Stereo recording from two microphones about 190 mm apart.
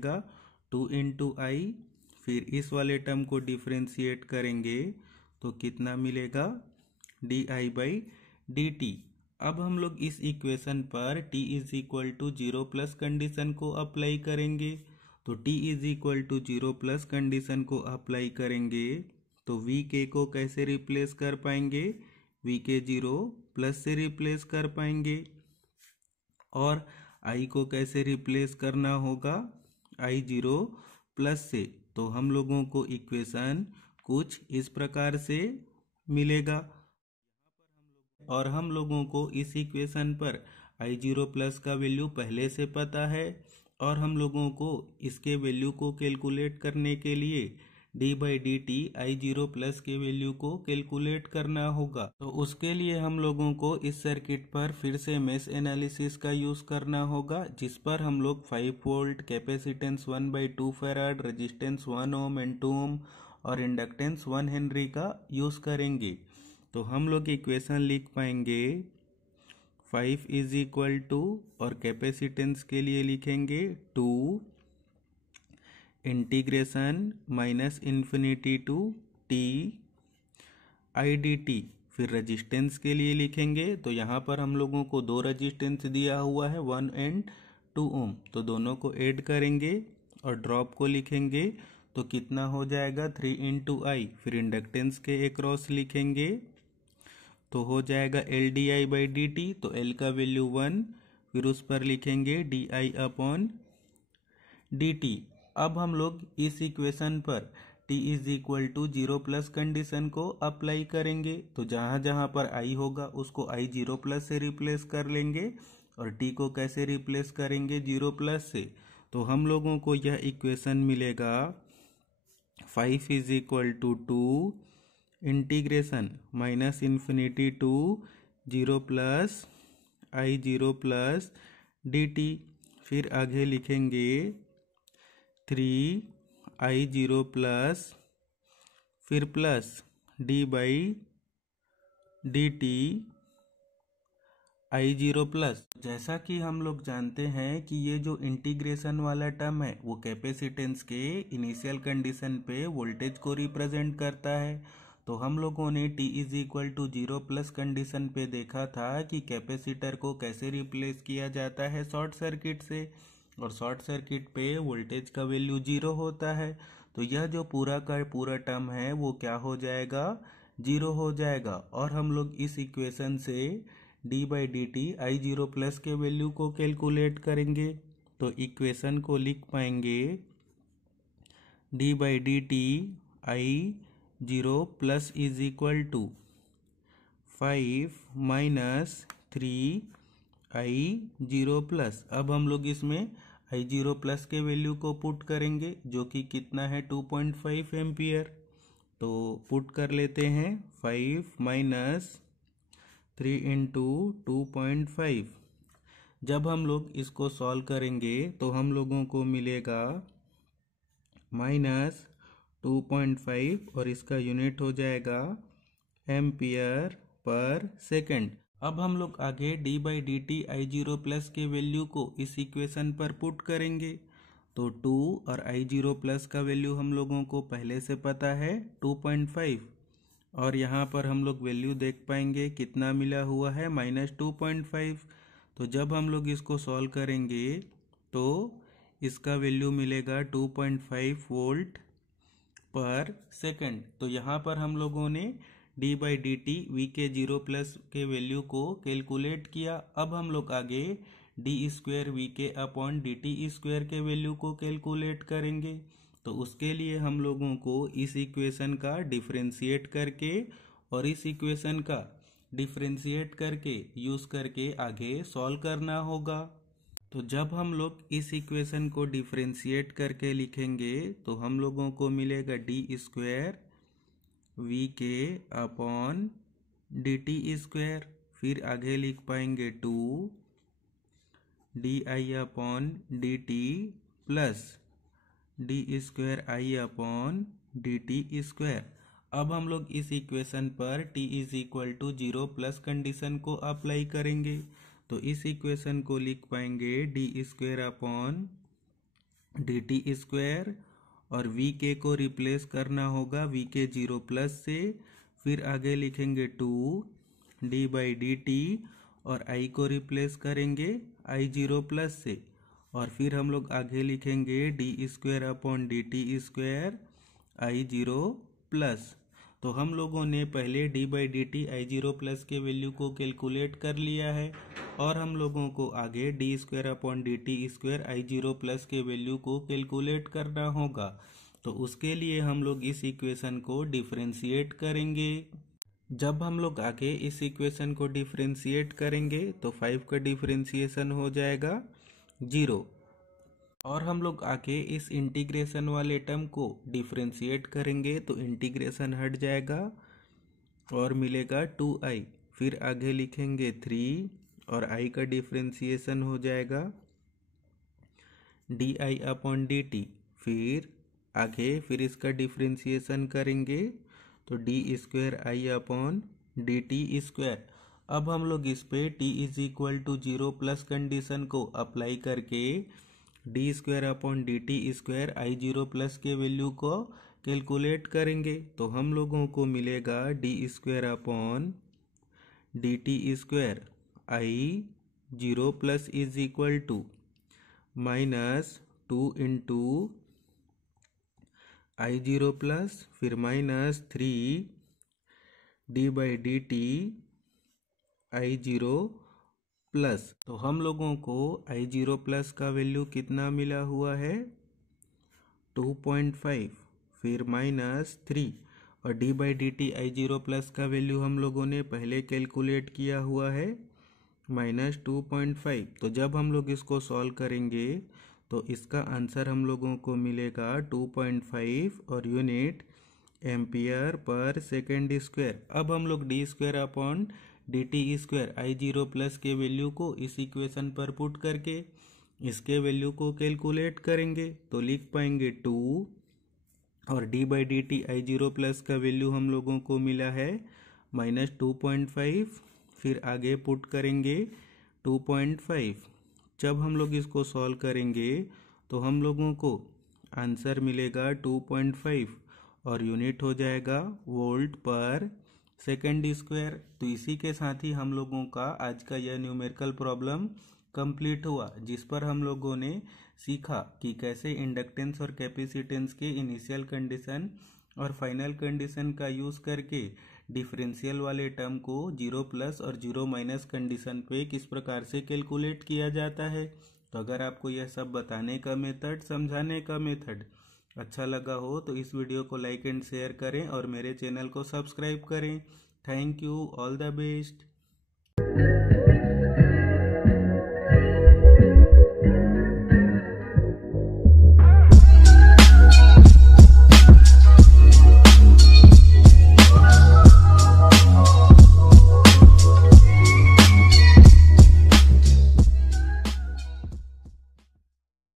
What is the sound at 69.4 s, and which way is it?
Speech, 45° left (ahead or behind).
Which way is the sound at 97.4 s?
45° left (ahead or behind).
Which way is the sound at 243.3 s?
30° left (ahead or behind).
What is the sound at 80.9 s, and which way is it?
Speech, 45° left (ahead or behind).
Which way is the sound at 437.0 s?
45° left (ahead or behind).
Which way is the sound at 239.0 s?
50° left (ahead or behind).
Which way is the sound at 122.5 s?
50° left (ahead or behind).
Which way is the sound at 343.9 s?
25° left (ahead or behind).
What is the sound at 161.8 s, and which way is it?
Speech, 10° left (ahead or behind).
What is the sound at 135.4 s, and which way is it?
Speech, 50° left (ahead or behind).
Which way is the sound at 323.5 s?
35° left (ahead or behind).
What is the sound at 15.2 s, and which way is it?
Speech, 50° left (ahead or behind).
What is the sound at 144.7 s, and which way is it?
Speech, 45° left (ahead or behind).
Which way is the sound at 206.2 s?
30° left (ahead or behind).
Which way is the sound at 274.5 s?
55° left (ahead or behind).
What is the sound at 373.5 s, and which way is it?
Speech, 50° left (ahead or behind).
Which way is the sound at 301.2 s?
55° left (ahead or behind).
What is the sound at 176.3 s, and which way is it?
Speech, 40° left (ahead or behind).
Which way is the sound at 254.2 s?
35° left (ahead or behind).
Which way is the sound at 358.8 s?
40° left (ahead or behind).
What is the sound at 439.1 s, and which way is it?
Speech, 50° left (ahead or behind).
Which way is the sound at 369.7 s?
25° left (ahead or behind).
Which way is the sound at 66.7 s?
45° left (ahead or behind).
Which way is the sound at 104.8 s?
30° left (ahead or behind).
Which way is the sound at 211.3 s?
50° left (ahead or behind).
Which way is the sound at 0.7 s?
50° left (ahead or behind).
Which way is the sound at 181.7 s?
50° left (ahead or behind).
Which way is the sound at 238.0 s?
50° left (ahead or behind).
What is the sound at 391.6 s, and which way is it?
Speech, 55° left (ahead or behind).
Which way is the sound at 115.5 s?
10° left (ahead or behind).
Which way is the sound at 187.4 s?
50° left (ahead or behind).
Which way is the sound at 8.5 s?
35° left (ahead or behind).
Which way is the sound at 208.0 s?
45° left (ahead or behind).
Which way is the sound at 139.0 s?
50° left (ahead or behind).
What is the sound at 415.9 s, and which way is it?
Speech, 50° left (ahead or behind).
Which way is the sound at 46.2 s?
45° left (ahead or behind).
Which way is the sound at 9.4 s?
45° left (ahead or behind).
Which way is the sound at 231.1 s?
45° left (ahead or behind).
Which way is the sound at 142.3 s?
50° left (ahead or behind).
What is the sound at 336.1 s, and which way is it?
Speech, 25° left (ahead or behind).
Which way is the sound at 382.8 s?
50° left (ahead or behind).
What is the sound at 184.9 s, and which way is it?
Speech, 50° left (ahead or behind).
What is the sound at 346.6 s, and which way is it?
Speech, 35° left (ahead or behind).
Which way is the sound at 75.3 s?
50° left (ahead or behind).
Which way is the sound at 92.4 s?
15° left (ahead or behind).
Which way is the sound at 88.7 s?
45° left (ahead or behind).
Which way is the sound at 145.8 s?
15° left (ahead or behind).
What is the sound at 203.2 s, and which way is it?
Speech, 45° left (ahead or behind).